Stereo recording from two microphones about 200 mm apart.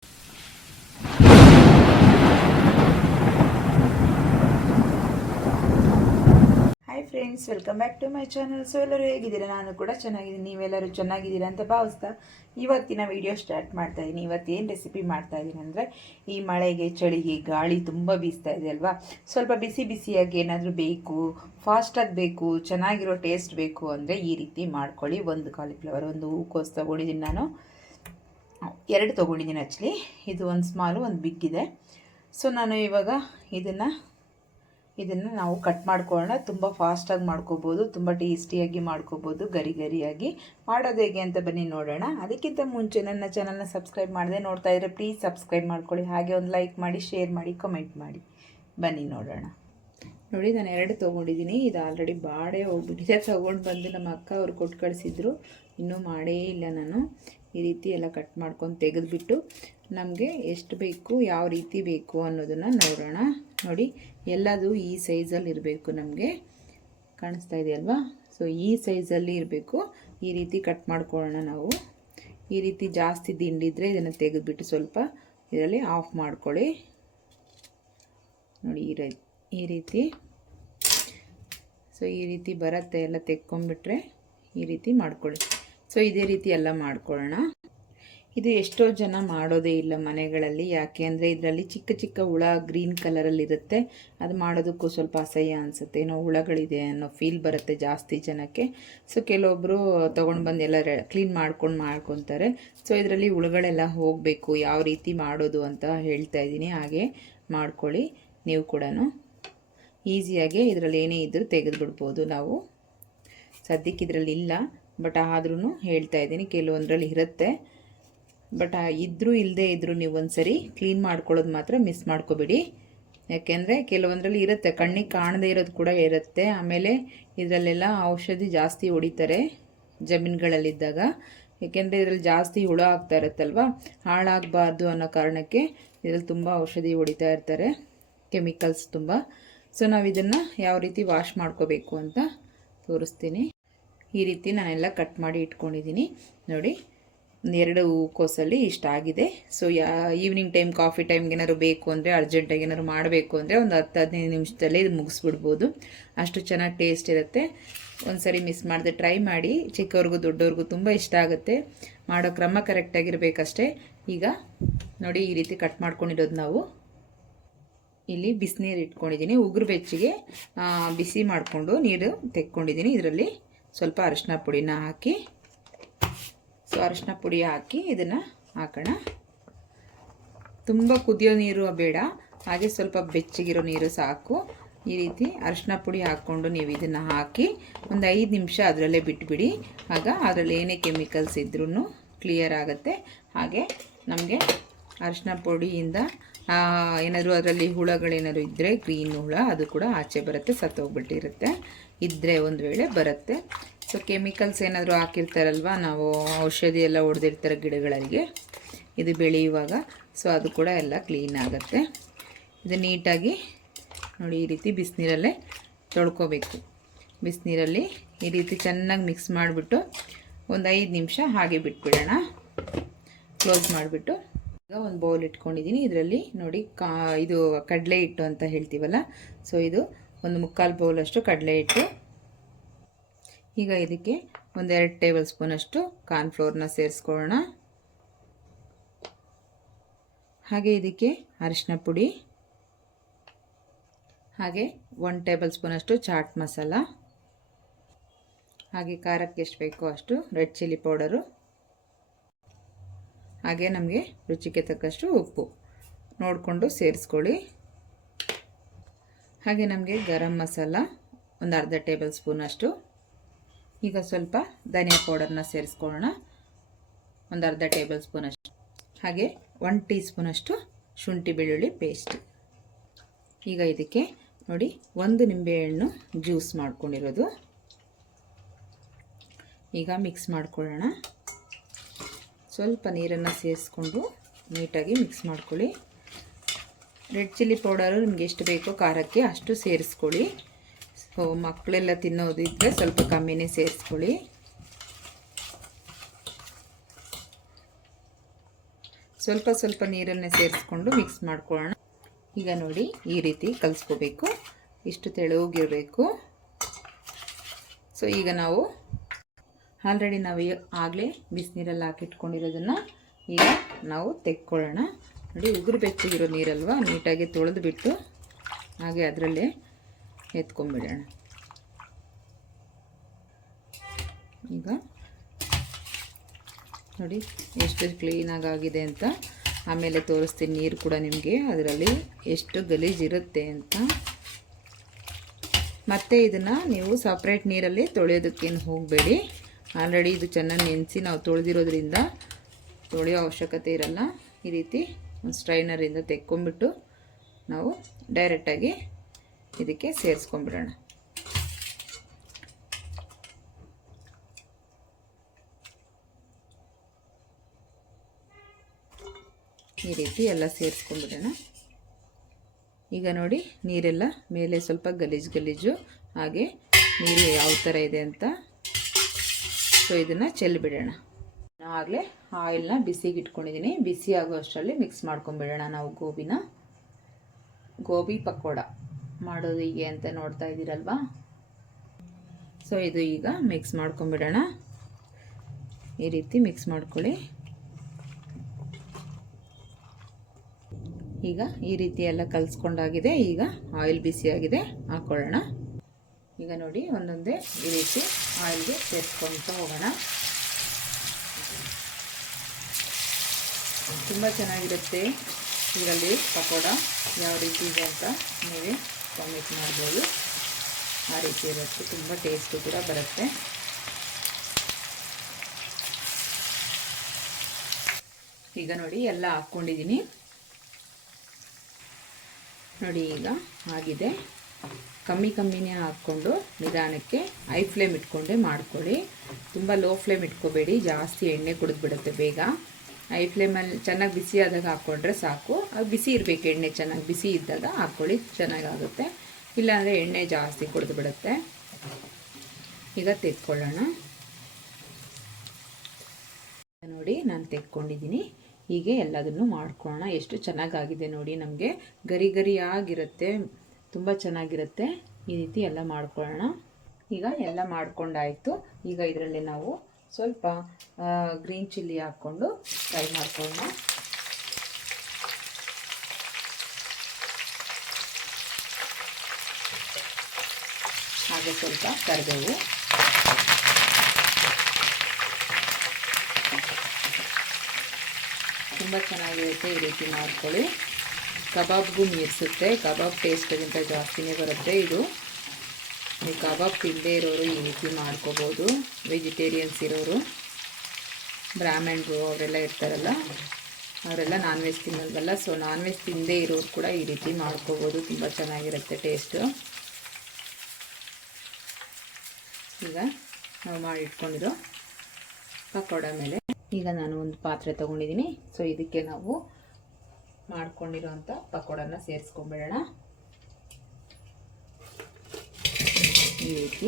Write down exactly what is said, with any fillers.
Hi friends, welcome back to my channel. So ಎಲ್ಲರೂ ಹೇಗಿದ್ದೀರಾ? ನಾನು ಕೂಡ ಚೆನ್ನಾಗಿದ್ದೀನಿ, ನೀವೆಲ್ಲರೂ ಚೆನ್ನಾಗಿದ್ದೀರಾ ಅಂತ ಭಾವಿಸ್ತಾ ಇವತ್ತಿನ ವಿಡಿಯೋ ಸ್ಟಾರ್ಟ್ ಮಾಡ್ತಾ ಇದ್ದೀನಿ. ಇವತ್ತೇನು ರೆಸಿಪಿ ಮಾಡ್ತಾ ಇದ್ದೀನಿ ಅಂದರೆ, ಈ ಮಳೆಗೆ ಚಳಿಗೆ ಗಾಳಿ ತುಂಬ ಬೀಸ್ತಾ ಇದೆ ಅಲ್ವಾ, ಸ್ವಲ್ಪ ಬಿಸಿ ಬಿಸಿಯಾಗಿ ಏನಾದರೂ ಬೇಕು, ಫಾಸ್ಟಾಗಿ ಬೇಕು, ಚೆನ್ನಾಗಿರೋ ಟೇಸ್ಟ್ ಬೇಕು ಅಂದರೆ ಈ ರೀತಿ ಮಾಡ್ಕೊಳ್ಳಿ. ಒಂದು ಕಾಲಿಫ್ಲವರ್, ಒಂದು ಹೂಕೋಸು ತೊಗೊಂಡಿದ್ದೀನಿ ನಾನು, ಎರಡು ತೊಗೊಂಡಿದ್ದೀನಿ ಆ್ಯಕ್ಚುಲಿ. ಇದು ಒಂದು ಸ್ಮಾಲು, ಒಂದು ಬಿಗ್ ಇದೆ. ಸೊ ನಾನು ಇವಾಗ ಇದನ್ನು ಇದನ್ನು ನಾವು ಕಟ್ ಮಾಡ್ಕೊಳ್ಳೋಣ. ತುಂಬ ಫಾಸ್ಟಾಗಿ ಮಾಡ್ಕೋಬೋದು, ತುಂಬ ಟೇಸ್ಟಿಯಾಗಿ ಮಾಡ್ಕೋಬೋದು, ಗರಿ ಗರಿಯಾಗಿ. ಮಾಡೋದು ಹೇಗೆ ಅಂತ ಬನ್ನಿ ನೋಡೋಣ. ಅದಕ್ಕಿಂತ ಮುಂಚೆ ನನ್ನ ಚಾನಲ್ನ ಸಬ್ಸ್ಕ್ರೈಬ್ ಮಾಡದೆ ನೋಡ್ತಾ ಇದ್ದರೆ ಪ್ಲೀಸ್ ಸಬ್ಸ್ಕ್ರೈಬ್ ಮಾಡ್ಕೊಳ್ಳಿ, ಹಾಗೆ ಒಂದು ಲೈಕ್ ಮಾಡಿ, ಶೇರ್ ಮಾಡಿ, ಕಮೆಂಟ್ ಮಾಡಿ. ಬನ್ನಿ ನೋಡೋಣ. ನೋಡಿ, ನಾನು ಎರಡು ತೊಗೊಂಡಿದ್ದೀನಿ. ಇದು ಆಲ್ರೆಡಿ ಬಾಡೇ ಹೋಗ್ಬಿಟ್ಟಿದೆ. ತೊಗೊಂಡು ಬಂದು ನಮ್ಮ ಅಕ್ಕ ಅವ್ರು ಕೊಟ್ಟು ಕಳಿಸಿದ್ರು, ಇನ್ನೂ ಮಾಡೇ ಇಲ್ಲ ನಾನು. ಈ ರೀತಿ ಎಲ್ಲ ಕಟ್ ಮಾಡ್ಕೊಂಡು ತೆಗೆದುಬಿಟ್ಟು ನಮಗೆ ಎಷ್ಟು ಬೇಕು, ಯಾವ ರೀತಿ ಬೇಕು ಅನ್ನೋದನ್ನು ನೋಡೋಣ. ನೋಡಿ, ಎಲ್ಲದು ಈ ಸೈಜಲ್ಲಿ ಇರಬೇಕು, ನಮಗೆ ಕಾಣಿಸ್ತಾ ಇದೆಯಲ್ವಾ? ಸೊ ಈ ಸೈಜಲ್ಲಿ ಇರಬೇಕು. ಈ ರೀತಿ ಕಟ್ ಮಾಡ್ಕೊಳ್ಳೋಣ ನಾವು. ಈ ರೀತಿ ಜಾಸ್ತಿ ದಿಂಡಿದ್ರೆ ಇದನ್ನು ತೆಗೆದುಬಿಟ್ಟು ಸ್ವಲ್ಪ ಇದರಲ್ಲಿ ಆಫ್ ಮಾಡ್ಕೊಳ್ಳಿ. ನೋಡಿ, ಈ ರೀತಿ ಈ ರೀತಿ ಸೊ ಈ ರೀತಿ ಬರುತ್ತೆ. ಎಲ್ಲ ತೆಕ್ಕೊಂಬಿಟ್ರೆ ಈ ರೀತಿ ಮಾಡ್ಕೊಳ್ಳಿ. ಸೊ ಇದೇ ರೀತಿ ಎಲ್ಲ ಮಾಡ್ಕೊಳ್ಳೋಣ. ಇದು ಎಷ್ಟೋ ಜನ ಮಾಡೋದೇ ಇಲ್ಲ ಮನೆಗಳಲ್ಲಿ. ಯಾಕೆ ಅಂದರೆ ಇದರಲ್ಲಿ ಚಿಕ್ಕ ಚಿಕ್ಕ ಹುಳ ಗ್ರೀನ್ ಕಲರಲ್ಲಿರುತ್ತೆ. ಅದು ಮಾಡೋದಕ್ಕೂ ಸ್ವಲ್ಪ ಅಸಹ್ಯ ಅನಿಸುತ್ತೆ, ಏನೋ ಹುಳಗಳಿದೆ ಅನ್ನೋ ಫೀಲ್ ಬರುತ್ತೆ ಜಾಸ್ತಿ ಜನಕ್ಕೆ. ಸೊ ಕೆಲವೊಬ್ಬರು ತೊಗೊಂಡು ಬಂದು ಎಲ್ಲ ಕ್ಲೀನ್ ಮಾಡ್ಕೊಂಡು ಮಾಡ್ಕೊತಾರೆ. ಸೊ ಇದರಲ್ಲಿ ಹುಳುಗಳೆಲ್ಲ ಹೋಗಬೇಕು, ಯಾವ ರೀತಿ ಮಾಡೋದು ಅಂತ ಹೇಳ್ತಾ ಇದ್ದೀನಿ. ಹಾಗೆ ಮಾಡ್ಕೊಳ್ಳಿ ನೀವು ಕೂಡ. ಈಸಿಯಾಗಿ ಇದರಲ್ಲಿ ಏನೇ ಇದ್ದರೂ ತೆಗೆದುಬಿಡ್ಬೋದು ನಾವು. ಸದ್ಯಕ್ಕೆ ಇದರಲ್ಲಿ ಇಲ್ಲ, ಬಟ್ ಆದ್ರೂ ಹೇಳ್ತಾ ಇದ್ದೀನಿ, ಕೆಲವೊಂದರಲ್ಲಿ ಇರುತ್ತೆ. ಬಟ್ ಇದ್ದರೂ ಇಲ್ಲದೇ ಇದ್ದರೂ ನೀವು ಒಂದು ಸರಿ ಕ್ಲೀನ್ ಮಾಡ್ಕೊಳ್ಳೋದು ಮಾತ್ರ ಮಿಸ್ ಮಾಡ್ಕೋಬೇಡಿ. ಯಾಕೆಂದರೆ ಕೆಲವೊಂದರಲ್ಲಿ ಇರುತ್ತೆ, ಕಣ್ಣಿಗೆ ಕಾಣದೇ ಇರೋದು ಕೂಡ ಇರುತ್ತೆ. ಆಮೇಲೆ ಇದರಲ್ಲೆಲ್ಲ ಔಷಧಿ ಜಾಸ್ತಿ ಹೊಡಿತಾರೆ ಜಮೀನುಗಳಲ್ಲಿದ್ದಾಗ. ಯಾಕೆಂದರೆ ಇದರಲ್ಲಿ ಜಾಸ್ತಿ ಹುಳ ಆಗ್ತಾ ಇರುತ್ತಲ್ವ, ಹಾಳಾಗಬಾರ್ದು ಅನ್ನೋ ಕಾರಣಕ್ಕೆ ಇದರಲ್ಲಿ ತುಂಬ ಔಷಧಿ ಹೊಡಿತಾ ಇರ್ತಾರೆ, ಕೆಮಿಕಲ್ಸ್ ತುಂಬ. ಸೊ ನಾವು ಇದನ್ನು ಯಾವ ರೀತಿ ವಾಶ್ ಮಾಡ್ಕೋಬೇಕು ಅಂತ ತೋರಿಸ್ತೀನಿ. ಈ ರೀತಿ ನಾನೆಲ್ಲ ಕಟ್ ಮಾಡಿ ಇಟ್ಕೊಂಡಿದ್ದೀನಿ. ನೋಡಿ, ಒಂದೆರಡು ಹೂಕೋಸಲ್ಲಿ ಇಷ್ಟ ಆಗಿದೆ. So yeah evening time coffee ಟೈಮ್ಗೆ ಏನಾದ್ರು ಬೇಕು ಅಂದರೆ, ಅರ್ಜೆಂಟಾಗಿ ಏನಾದ್ರು ಮಾಡಬೇಕು ಅಂದರೆ ಒಂದು ಹತ್ತು ಹದಿನೈದು ನಿಮಿಷದಲ್ಲೇ ಇದು ಮುಗಿಸ್ಬಿಡ್ಬೋದು. ಅಷ್ಟು ಚೆನ್ನಾಗಿ ಟೇಸ್ಟ್ ಇರುತ್ತೆ. ಒಂದು ಸರಿ ಮಿಸ್ ಮಾಡಿದೆ ಟ್ರೈ ಮಾಡಿ. ಚಿಕ್ಕವ್ರಿಗೂ ದೊಡ್ಡವ್ರಿಗೂ ತುಂಬ ಇಷ್ಟ ಆಗುತ್ತೆ. ಮಾಡೋ ಕ್ರಮ ಕರೆಕ್ಟಾಗಿರಬೇಕಷ್ಟೇ. ಈಗ ನೋಡಿ, ಈ ರೀತಿ ಕಟ್ ಮಾಡ್ಕೊಂಡಿರೋದು ನಾವು ಇಲ್ಲಿ ಬಿಸಿನೀರು ಇಟ್ಕೊಂಡಿದ್ದೀನಿ. ಉಗುರು ಬೆಚ್ಚಗೆ ಬಿಸಿ ಮಾಡಿಕೊಂಡು ನೀರು ತೆಕ್ಕೊಂಡಿದ್ದೀನಿ. ಇದರಲ್ಲಿ ಸ್ವಲ್ಪ ಅರಿಶಿನ ಪುಡಿನ ಹಾಕಿ, ಸೊ ಅರಿಶಿನ ಪುಡಿ ಹಾಕಿ ಇದನ್ನು ಹಾಕೋಣ. ತುಂಬ ಕುದಿಯೋ ನೀರು ಬೇಡ, ಹಾಗೆ ಸ್ವಲ್ಪ ಬೆಚ್ಚಗಿರೋ ನೀರು ಸಾಕು. ಈ ರೀತಿ ಅರಿಶಿನ ಪುಡಿ ಹಾಕ್ಕೊಂಡು ನೀವು ಇದನ್ನು ಹಾಕಿ ಒಂದು ಐದು ನಿಮಿಷ ಅದರಲ್ಲೇ ಬಿಟ್ಬಿಡಿ. ಆಗ ಅದರಲ್ಲಿ ಏನೇ ಕೆಮಿಕಲ್ಸ್ ಇದ್ರೂ ಕ್ಲಿಯರ್ ಆಗುತ್ತೆ. ಹಾಗೆ ನಮಗೆ ಅರಿಶಿನ ಪುಡಿಯಿಂದ ಏನಾದರೂ ಅದರಲ್ಲಿ ಹುಳಗಳೇನಾದ್ರು ಇದ್ದರೆ, ಗ್ರೀನ್ ಹುಳ, ಅದು ಕೂಡ ಆಚೆ ಬರುತ್ತೆ, ಸತ್ತೋಗ್ಬಿಟ್ಟಿರುತ್ತೆ. ಇದ್ದರೆ ಒಂದು ವೇಳೆ ಬರುತ್ತೆ. ಸೊ ಕೆಮಿಕಲ್ಸ್ ಏನಾದರೂ ಹಾಕಿರ್ತಾರಲ್ವ, ನಾವು ಔಷಧಿ ಎಲ್ಲ ಹೊಡೆದಿರ್ತಾರೆ ಗಿಡಗಳಿಗೆ ಇದು ಬೆಳೆಯುವಾಗ. ಸೊ ಅದು ಕೂಡ ಎಲ್ಲ ಕ್ಲೀನ್ ಆಗುತ್ತೆ. ಇದು ನೀಟಾಗಿ ನೋಡಿ ಈ ರೀತಿ ಬಿಸಿನೀರಲ್ಲೇ ತೊಳ್ಕೊಬೇಕು. ಬಿಸಿನೀರಲ್ಲಿ ಈ ರೀತಿ ಚೆನ್ನಾಗಿ ಮಿಕ್ಸ್ ಮಾಡಿಬಿಟ್ಟು ಒಂದು ಐದು ನಿಮಿಷ ಹಾಗೆ ಬಿಟ್ಬಿಡೋಣ. ಕ್ಲೋಸ್ ಮಾಡಿಬಿಟ್ಟು ಈಗ ಒಂದು ಬೌಲ್ ಇಟ್ಕೊಂಡಿದ್ದೀನಿ. ಇದರಲ್ಲಿ ನೋಡಿ ಕಾ ಇದು ಕಡಲೆ ಹಿಟ್ಟು ಅಂತ ಹೇಳ್ತೀವಲ್ಲ, ಸೊ ಇದು ಒಂದು ಮುಕ್ಕಾಲು ಬೌಲಷ್ಟು ಕಡಲೆ ಹಿಟ್ಟು. ಈಗ ಇದಕ್ಕೆ ಒಂದೆರಡು ಟೇಬಲ್ ಸ್ಪೂನಷ್ಟು ಕಾರ್ನ್ಫ್ಲೋರ್ನ ಸೇರಿಸ್ಕೊಳ್ಳೋಣ. ಹಾಗೆ ಇದಕ್ಕೆ ಅರಿಶಿನ ಪುಡಿ, ಹಾಗೆ ಒಂದು ಟೇಬಲ್ ಸ್ಪೂನಷ್ಟು ಚಾಟ್ ಮಸಾಲ, ಹಾಗೆ ಖಾರಕ್ಕೆ ಎಷ್ಟು ಬೇಕೋ ಅಷ್ಟು ರೆಡ್ ಚಿಲ್ಲಿ ಪೌಡರು, ಹಾಗೆ ನಮಗೆ ರುಚಿಗೆ ತಕ್ಕಷ್ಟು ಉಪ್ಪು ನೋಡಿಕೊಂಡು ಸೇರಿಸ್ಕೊಳ್ಳಿ. ಹಾಗೆ ನಮಗೆ ಗರಂ ಮಸಾಲ ಒಂದು ಅರ್ಧ ಟೇಬಲ್ ಸ್ಪೂನಷ್ಟು. ಈಗ ಸ್ವಲ್ಪ ಧನಿಯಾ ಪೌಡರ್ನ ಸೇರಿಸ್ಕೊಳ್ಳೋಣ, ಒಂದು ಅರ್ಧ ಟೇಬಲ್ ಸ್ಪೂನಷ್ಟು. ಹಾಗೆ ಒಂದು ಟೀ ಸ್ಪೂನಷ್ಟು ಶುಂಠಿ ಬೆಳ್ಳುಳ್ಳಿ ಪೇಸ್ಟ್. ಈಗ ಇದಕ್ಕೆ ನೋಡಿ ಒಂದು ನಿಂಬೆಹಣ್ಣು ಜ್ಯೂಸ್ ಮಾಡ್ಕೊಂಡಿರೋದು ಈಗ ಮಿಕ್ಸ್ ಮಾಡ್ಕೊಳ್ಳೋಣ. ಸ್ವಲ್ಪ ನೀರನ್ನು ಸೇರಿಸ್ಕೊಂಡು ನೀಟಾಗಿ ಮಿಕ್ಸ್ ಮಾಡ್ಕೊಳ್ಳಿ. ರೆಡ್ ಚಿಲ್ಲಿ ಪೌಡರು ನಿಮ್ಗೆ ಎಷ್ಟು ಬೇಕೋ ಖಾರಕ್ಕೆ ಅಷ್ಟು ಸೇರಿಸ್ಕೊಳ್ಳಿ. ಸೊ ಮಕ್ಕಳೆಲ್ಲ ತಿನ್ನೋದಿದ್ದರೆ ಸ್ವಲ್ಪ ಕಮ್ಮಿನೇ ಸೇರಿಸ್ಕೊಳ್ಳಿ. ಸ್ವಲ್ಪ ಸ್ವಲ್ಪ ನೀರನ್ನು ಸೇರಿಸ್ಕೊಂಡು ಮಿಕ್ಸ್ ಮಾಡ್ಕೊಳ್ಳೋಣ. ಈಗ ನೋಡಿ ಈ ರೀತಿ ಕಲಿಸ್ಕೋಬೇಕು. ಇಷ್ಟು ತೆಳುವಾಗಿರಬೇಕು. ಸೊ ಈಗ ನಾವು ಆಲ್ರೆಡಿ ನಾವು ಆಗಲೇ ಬಿಸಿನೀರಲ್ಲಿ ಹಾಕಿಟ್ಕೊಂಡಿರೋದನ್ನು ಈಗ ನಾವು ತೆಕ್ಕೊಳ್ಳೋಣ. ನೋಡಿ ಉಗುರು ಬೆಚ್ಚಗಿರೋ ನೀರಲ್ವ, ನೀಟಾಗಿ ತೊಳೆದು ಬಿಟ್ಟು ಹಾಗೆ ಅದರಲ್ಲೇ ಎತ್ಕೊಂಡ್ಬಿಡೋಣ. ಈಗ ನೋಡಿ ಎಷ್ಟು ಕ್ಲೀನಾಗಿ ಆಗಿದೆ ಅಂತ. ಆಮೇಲೆ ತೋರಿಸ್ತೀನಿ ನೀರು ಕೂಡ ನಿಮಗೆ ಅದರಲ್ಲಿ ಎಷ್ಟು ಗಲೀಜಿರುತ್ತೆ ಅಂತ. ಮತ್ತು ಇದನ್ನು ನೀವು ಸಪ್ರೇಟ್ ನೀರಲ್ಲಿ ತೊಳೆಯೋದಕ್ಕೇನು ಹೋಗಬೇಡಿ. ಆಲ್ರೆಡಿ ಇದು ಚೆನ್ನಾಗಿ ನೆನೆಸಿ ನಾವು ತೊಳೆದಿರೋದ್ರಿಂದ ತೊಳೆಯೋ ಅವಶ್ಯಕತೆ ಇರಲ್ಲ. ಈ ರೀತಿ ಒಂದು ಸ್ಟ್ರೈನರಿಂದ ತೆಕ್ಕೊಂಬಿಟ್ಟು ನಾವು ಡೈರೆಕ್ಟಾಗಿ ಇದಕ್ಕೆ ಸೇರಿಸ್ಕೊಂಡ್ಬಿಡೋಣ. ಈ ರೀತಿ ಎಲ್ಲ ಸೇರಿಸ್ಕೊಂಡ್ಬಿಡೋಣ. ಈಗ ನೋಡಿ ನೀರೆಲ್ಲ ಮೇಲೆ ಸ್ವಲ್ಪ ಗಲೀಜು ಗಲೀಜು ಹಾಗೆ ನೀರು ಯಾವ ಥರ ಇದೆ ಅಂತ. ಸೊ ಇದನ್ನು ಚೆಲ್ಲಿಬಿಡೋಣ. ನಾನು ಆಗಲೇ ಆಯಿಲ್ನ ಬಿಸಿಗೆ ಇಟ್ಕೊಂಡಿದ್ದೀನಿ. ಬಿಸಿ ಆಗೋ ಅಷ್ಟರಲ್ಲಿ ಮಿಕ್ಸ್ ಮಾಡ್ಕೊಂಬಿಡೋಣ ನಾವು ಗೋಬಿನ. ಗೋಬಿ ಪಕೋಡ ಮಾಡೋದು ಹೀಗೆ ಅಂತ ನೋಡ್ತಾ ಇದ್ದೀರಲ್ವಾ. ಸೊ ಇದು ಈಗ ಮಿಕ್ಸ್ ಮಾಡ್ಕೊಂಬಿಡೋಣ. ಈ ರೀತಿ ಮಿಕ್ಸ್ ಮಾಡ್ಕೊಳ್ಳಿ. ಈಗ ಈ ರೀತಿ ಎಲ್ಲ ಕಲಿಸ್ಕೊಂಡಾಗಿದೆ. ಈಗ ಆಯಿಲ್ ಬಿಸಿಯಾಗಿದೆ, ಹಾಕ್ಕೊಳ್ಳೋಣ. ಈಗ ನೋಡಿ ಒಂದೊಂದೇ ಈ ರೀತಿ ಆಯಿಲ್ಗೆ ಸೇರಿಸ್ಕೊಳ್ತಾ ಹೋಗೋಣ. ತುಂಬ ಚೆನ್ನಾಗಿರುತ್ತೆ ಇದರಲ್ಲಿ ಪಕೋಡ. ಯಾವ ರೀತಿ ಇದೆ ಅಂತ ನೀವೇ ಕಾಮೆಂಟ್ ಮಾಡ್ಬೋದು. ಆ ರೀತಿ ಇರುತ್ತೆ, ತುಂಬ ಟೇಸ್ಟು ಕೂಡ ಬರುತ್ತೆ. ಈಗ ನೋಡಿ ಎಲ್ಲ ಹಾಕ್ಕೊಂಡಿದ್ದೀನಿ. ನೋಡಿ ಈಗ ಆಗಿದೆ. ಕಮ್ಮಿ ಕಮ್ಮಿನೇ ಹಾಕ್ಕೊಂಡು ನಿಧಾನಕ್ಕೆ ಹೈ ಫ್ಲೇಮ್ ಇಟ್ಕೊಂಡೇ ಮಾಡ್ಕೊಳ್ಳಿ. ತುಂಬ ಲೋ ಫ್ಲೇಮ್ ಇಟ್ಕೋಬೇಡಿ, ಜಾಸ್ತಿ ಎಣ್ಣೆ ಕುಡಿದ್ಬಿಡುತ್ತೆ ಬೇಗ. ಹೈ ಫ್ಲೇಮಲ್ಲಿ ಚೆನ್ನಾಗಿ ಬಿಸಿ ಆದಾಗ ಹಾಕ್ಕೊಂಡ್ರೆ ಸಾಕು. ಅದು ಬಿಸಿ ಇರಬೇಕು, ಎಣ್ಣೆ ಚೆನ್ನಾಗಿ ಬಿಸಿ ಇದ್ದಾಗ ಹಾಕ್ಕೊಳ್ಳಿ, ಚೆನ್ನಾಗಾಗುತ್ತೆ. ಇಲ್ಲಾಂದರೆ ಎಣ್ಣೆ ಜಾಸ್ತಿ ಕುಡಿದು ಬಿಡುತ್ತೆ. ಈಗ ತೆಕ್ಕೊಳ್ಳೋಣ. ನೋಡಿ ನಾನು ತೆಕ್ಕೊಂಡಿದ್ದೀನಿ. ಹೀಗೆ ಎಲ್ಲದನ್ನು ಮಾಡ್ಕೊಳ್ಳೋಣ. ಎಷ್ಟು ಚೆನ್ನಾಗಾಗಿದೆ ನೋಡಿ. ನಮಗೆ ಗರಿ ಗರಿಯಾಗಿರುತ್ತೆ, ತುಂಬ ಚೆನ್ನಾಗಿರುತ್ತೆ. ಈ ರೀತಿ ಎಲ್ಲ ಮಾಡ್ಕೊಳ್ಳೋಣ. ಈಗ ಎಲ್ಲ ಮಾಡ್ಕೊಂಡಾಯಿತು. ಈಗ ಇದರಲ್ಲಿ ನಾವು ಸ್ವಲ್ಪ ಗ್ರೀನ್ ಚಿಲ್ಲಿ ಹಾಕ್ಕೊಂಡು ಫ್ರೈ ಮಾಡ್ಕೊಳ್ಳೋಣ. ಹಾಗೆ ಸ್ವಲ್ಪ ಕರಿಬೇವು, ತುಂಬ ಚೆನ್ನಾಗಿರುತ್ತೆ. ಈ ರೀತಿ ಮಾಡ್ಕೊಳ್ಳಿ. ಕಬಾಬ್ಗೂ ಮೀರಿಸುತ್ತೆ. ಕಬಾಬ್ ಟೇಸ್ಟ್ಗಿಂತ ಜಾಸ್ತಿನೇ ಬರುತ್ತೆ ಇದು. ನೀವು ಕಬಾಬ್ ತಿಂದೇ ಇರೋರು ಈ ರೀತಿ ಮಾಡ್ಕೋಬೋದು. ವೆಜಿಟೇರಿಯನ್ಸ್ ಇರೋರು, ಬ್ರಾಹ್ಮಣರು ಅವರೆಲ್ಲ ಇರ್ತಾರಲ್ಲ, ಅವರೆಲ್ಲ non veg ತಿನ್ನೋದಲ್ಲ. So non veg ತಿಂದೇ ಇರೋರು ಕೂಡ ಈ ರೀತಿ ಮಾಡ್ಕೋಬೋದು. ತುಂಬ ಚೆನ್ನಾಗಿರುತ್ತೆ ಟೇಸ್ಟು. ಈಗ ನಾವು ಮಾಡಿ ಇಟ್ಕೊಂಡಿರೋ ಪಕೋಡ ಮೇಲೆ ಈಗ ನಾನು ಒಂದು ಪಾತ್ರೆ ತೊಗೊಂಡಿದ್ದೀನಿ. ಸೊ ಇದಕ್ಕೆ ನಾವು ಮಾಡ್ಕೊಂಡಿರೋಂಥ ಪಕೋಡನ ಸೇರಿಸ್ಕೊಂಬಿಡೋಣ. ಈ ರೀತಿ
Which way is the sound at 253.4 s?
55° right (ahead or behind).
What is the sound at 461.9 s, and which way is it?
Speech, 10° right (ahead or behind).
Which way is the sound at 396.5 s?
55° right (ahead or behind).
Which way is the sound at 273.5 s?
55° right (ahead or behind).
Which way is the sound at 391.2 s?
50° right (ahead or behind).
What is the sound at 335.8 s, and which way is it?
Speech, 55° right (ahead or behind).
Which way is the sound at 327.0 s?
50° right (ahead or behind).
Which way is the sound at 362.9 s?
55° right (ahead or behind).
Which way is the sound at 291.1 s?
55° right (ahead or behind).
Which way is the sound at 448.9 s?
30° right (ahead or behind).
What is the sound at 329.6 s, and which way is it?
Speech, 55° right (ahead or behind).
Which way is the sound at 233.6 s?
55° right (ahead or behind).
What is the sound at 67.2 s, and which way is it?
A woman's voice, 35° right (ahead or behind).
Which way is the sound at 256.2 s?
55° right (ahead or behind).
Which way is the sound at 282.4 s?
55° right (ahead or behind).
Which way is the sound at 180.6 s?
50° right (ahead or behind).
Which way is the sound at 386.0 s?
55° right (ahead or behind).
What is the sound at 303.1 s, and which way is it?
Speech, 50° right (ahead or behind).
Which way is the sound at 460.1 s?
35° left (ahead or behind).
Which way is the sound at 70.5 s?
60° right (ahead or behind).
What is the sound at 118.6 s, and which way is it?
Speech, 60° right (ahead or behind).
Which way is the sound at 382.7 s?
45° right (ahead or behind).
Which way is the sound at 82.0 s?
55° right (ahead or behind).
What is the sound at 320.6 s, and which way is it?
Speech, 55° right (ahead or behind).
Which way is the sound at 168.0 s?
45° right (ahead or behind).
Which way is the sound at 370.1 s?
55° right (ahead or behind).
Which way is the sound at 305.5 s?
55° right (ahead or behind).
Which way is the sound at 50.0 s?
55° right (ahead or behind).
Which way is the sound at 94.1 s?
55° right (ahead or behind).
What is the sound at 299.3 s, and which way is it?
Speech, 55° right (ahead or behind).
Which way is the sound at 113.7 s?
60° right (ahead or behind).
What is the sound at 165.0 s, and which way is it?
Speech, 55° right (ahead or behind).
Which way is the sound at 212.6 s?
55° right (ahead or behind).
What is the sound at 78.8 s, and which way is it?
Speech, 55° right (ahead or behind).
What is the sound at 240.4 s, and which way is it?
Speech, 55° right (ahead or behind).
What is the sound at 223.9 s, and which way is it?
Speech, 55° right (ahead or behind).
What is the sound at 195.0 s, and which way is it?
Speech, 55° right (ahead or behind).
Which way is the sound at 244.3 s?
55° right (ahead or behind).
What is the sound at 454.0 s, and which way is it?
Speech, 35° right (ahead or behind).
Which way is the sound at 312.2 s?
20° right (ahead or behind).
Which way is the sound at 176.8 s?
60° right (ahead or behind).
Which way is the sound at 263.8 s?
50° right (ahead or behind).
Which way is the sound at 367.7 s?
55° right (ahead or behind).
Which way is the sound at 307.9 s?
55° right (ahead or behind).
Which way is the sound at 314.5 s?
40° right (ahead or behind).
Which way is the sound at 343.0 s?
55° right (ahead or behind).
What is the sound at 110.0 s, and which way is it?
Speech, 55° right (ahead or behind).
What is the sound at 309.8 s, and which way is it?
A woman's voice, 40° right (ahead or behind).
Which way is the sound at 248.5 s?
55° right (ahead or behind).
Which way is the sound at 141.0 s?
55° right (ahead or behind).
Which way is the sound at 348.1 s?
55° right (ahead or behind).